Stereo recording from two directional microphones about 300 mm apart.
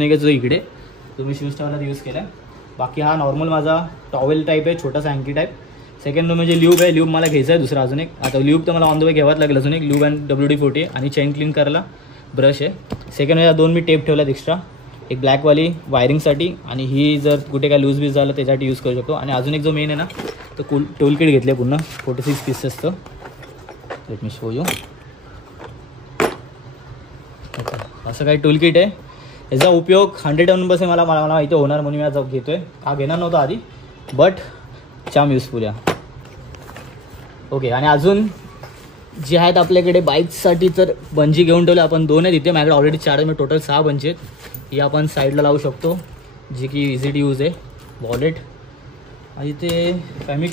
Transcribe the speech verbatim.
जो इकडे तुम्ही शूज ठेवायला यूज केला. बाकी हा नॉर्मल माझा टॉवेल टाईप आहे, छोटासा हँकी टाईप. सेकंड रूम म्हणजे ल्यूब आहे. ल्यूब मला घ्यायचा आहे दुसरा अजून एक. आता ल्यूब तर मला ऑन द वे घ्यावाच लागेल अजून एक. Lube and W D forty आणि चेन क्लीन करायला ब्रश आहे. सेकंड म्हणजे दोन मी टेप ठेवल्यात एक्स्ट्रा, एक ब्लॅकवाली वायरिंगसाठी आणि ही जर कुठे काय लूज बीज झालं त्याच्यासाठी यूज करू शकतो. आणि अजून एक जो मेन आहे ना तो कूल टूल किट घेतले पूर्ण forty six पीसेसचं. Let me show you. असं काही टूल किट आहे. याचा उपयोग हंड्रेड मेंबर्स मला मला मला माहिती होणार म्हणून मी आज घेतो आहे. हा घेणार नव्हता आधी बट जाम युजफुल आहे. ओके. आणि अजून जे आहेत आपल्याकडे बाईक्ससाठी तर बंजी घेऊन ठेवले आपण. दोन आहेत इथे माझ्याकडे ऑलरेडी चार आहेत, मी टोटल सहा बंजी आहेत. ही आपण साईडला लावू शकतो जी की इझी टू यूज आहे. वॉलेट आणि इथे फॅमिली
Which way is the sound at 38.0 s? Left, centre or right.
Centre.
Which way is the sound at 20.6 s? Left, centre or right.
Left.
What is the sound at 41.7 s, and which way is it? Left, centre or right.
A man's voice, left.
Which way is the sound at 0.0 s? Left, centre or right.
Left.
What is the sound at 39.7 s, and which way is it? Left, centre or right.
A man's voice, left.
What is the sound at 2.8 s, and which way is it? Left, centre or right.
A man's voice, left.